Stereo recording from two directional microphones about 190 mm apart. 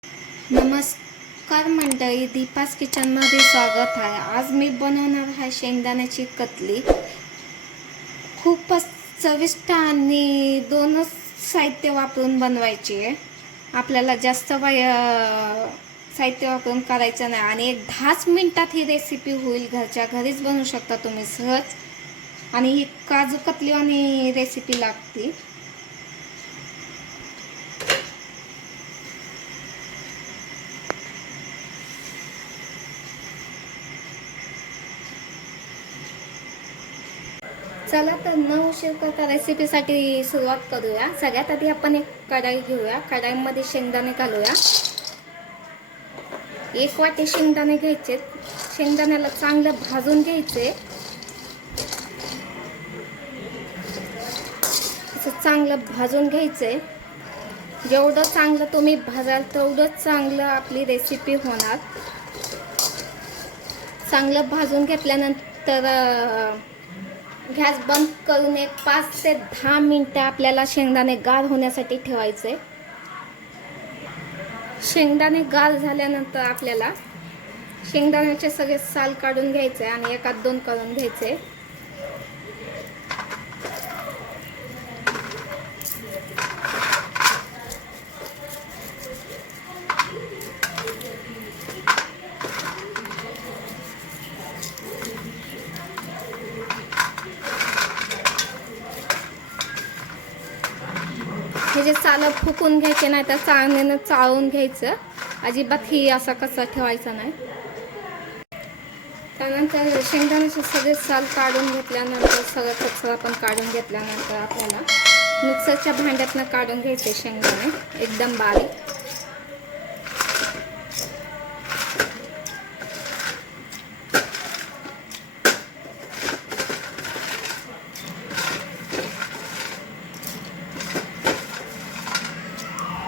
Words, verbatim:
नमस्कार मंडळी, दीपास किचनमध्ये स्वागत आहे। आज मी बनवणार आहे शेंगदाण्याची कतली। खूपच चविष्ट आणि दोनच साहित्य वापरून बनवायची आहे। आपल्याला जास्त साहित्य वापरून करायचं नाही आणि एक दहाच मिनिटात ही रेसिपी होईल। घरच्या घरीच बनवू शकता तुम्ही सहज आणि ही काजू कतली आणि रेसिपी लागते। चला तर न उशीर करता रेसिपीसाठी सुरुवात करूया। सगळ्यात आधी आपण एक कढाई घेऊया। कढाईमध्ये शेंगदाणे घालूया। एक वाटी शेंगदाणे घ्यायचे। शेंगदाण्याला चांगलं भाजून घ्यायचे। असं चांगलं भाजून घ्यायचे। जेवढं चांगलं तुम्ही भाजाल तेवढंच चांगलं आपली रेसिपी होणार। चांगलं भाजून घेतल्यानंतर गॅस बंद करून एक पाच ते दहा मिनिटं आपल्याला शेंगदाणे गार होण्यासाठी ठेवायचे। शेंगदाणे गार झाल्यानंतर आपल्याला शेंगदाण्याचे सगळे साल काढून घ्यायचे आणि एकात दोन करून घ्यायचे। हे जे साल फुकून घ्यायचे नाही तर चाळणीनं चाळून घ्यायचं। अजिबात ही असा कसा ठेवायचा नाही। त्यानंतर शेंगदाण्याचे सगळे साल काढून घेतल्यानंतर सगळं कचरा पण काढून घेतल्यानंतर आपल्याला मिक्सरच्या भांड्यातनं काढून घ्यायचे शेंगदाणे एकदम बारीक।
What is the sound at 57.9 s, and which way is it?
A woman's voice, 45° right (ahead or behind).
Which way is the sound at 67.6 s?
55° right (ahead or behind).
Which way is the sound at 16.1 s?
45° right (ahead or behind).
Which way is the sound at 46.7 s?
55° right (ahead or behind).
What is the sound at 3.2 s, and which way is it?
Speech, centre (ahead or behind).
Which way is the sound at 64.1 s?
45° right (ahead or behind).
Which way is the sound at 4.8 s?
45° right (ahead or behind).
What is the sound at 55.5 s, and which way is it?
A woman's voice, 45° right (ahead or behind).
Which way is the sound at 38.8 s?
60° right (ahead or behind).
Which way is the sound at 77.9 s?
50° right (ahead or behind).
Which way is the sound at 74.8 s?
55° right (ahead or behind).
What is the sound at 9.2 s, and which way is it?
A woman's voice, 40° right (ahead or behind).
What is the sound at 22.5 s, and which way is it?
A woman's voice, 45° right (ahead or behind).